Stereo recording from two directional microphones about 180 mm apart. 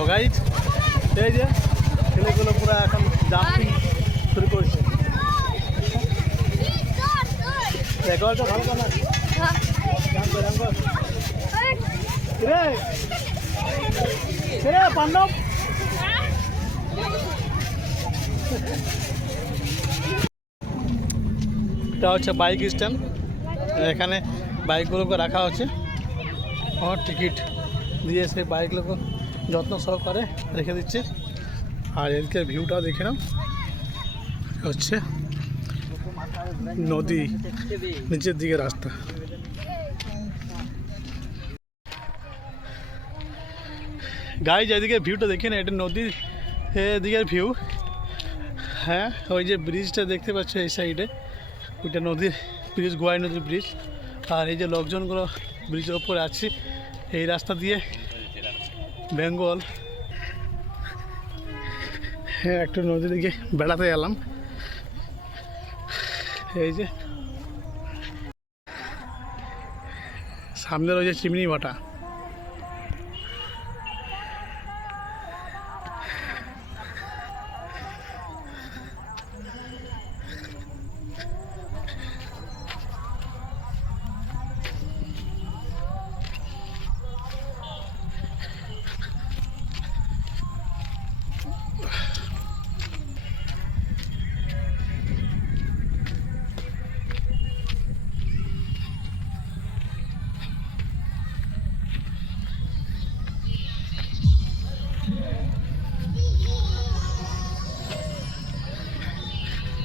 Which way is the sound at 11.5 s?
15° left (ahead or behind).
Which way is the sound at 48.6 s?
Centre (ahead or behind).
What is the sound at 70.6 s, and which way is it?
Speech, centre (ahead or behind).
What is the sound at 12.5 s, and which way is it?
Speech, 15° left (ahead or behind).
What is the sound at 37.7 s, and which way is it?
Speech, 20° right (ahead or behind).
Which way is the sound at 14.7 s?
10° left (ahead or behind).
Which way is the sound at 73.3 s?
20° left (ahead or behind).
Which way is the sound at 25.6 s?
45° left (ahead or behind).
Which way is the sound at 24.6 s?
Centre (ahead or behind).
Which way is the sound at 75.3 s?
5° right (ahead or behind).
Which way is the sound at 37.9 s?
5° right (ahead or behind).